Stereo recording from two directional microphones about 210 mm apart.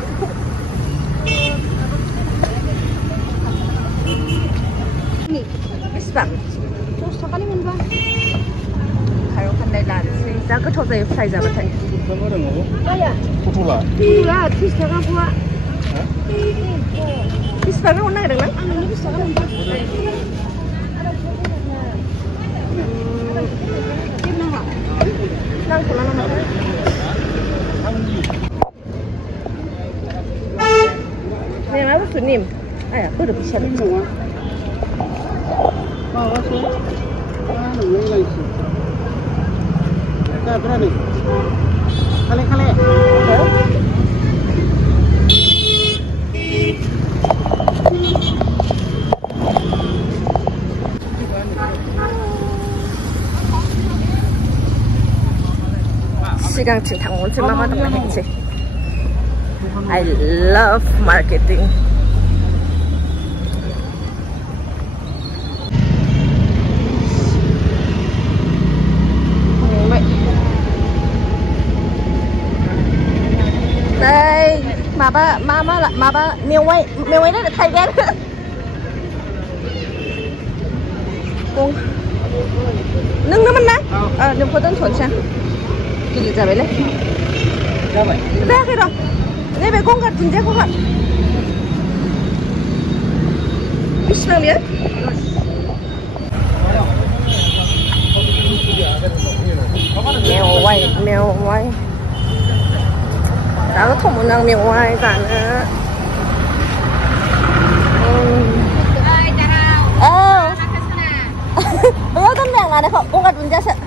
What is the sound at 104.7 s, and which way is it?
Speech, 5° left (ahead or behind).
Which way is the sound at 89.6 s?
Centre (ahead or behind).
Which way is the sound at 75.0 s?
25° right (ahead or behind).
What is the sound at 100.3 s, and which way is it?
Speech, 10° left (ahead or behind).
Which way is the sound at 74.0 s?
15° right (ahead or behind).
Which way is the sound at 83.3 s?
Centre (ahead or behind).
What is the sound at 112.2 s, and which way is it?
Speech, 20° left (ahead or behind).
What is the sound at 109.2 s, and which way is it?
Vehicle, 50° left (ahead or behind).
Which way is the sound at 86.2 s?
Centre (ahead or behind).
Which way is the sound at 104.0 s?
15° left (ahead or behind).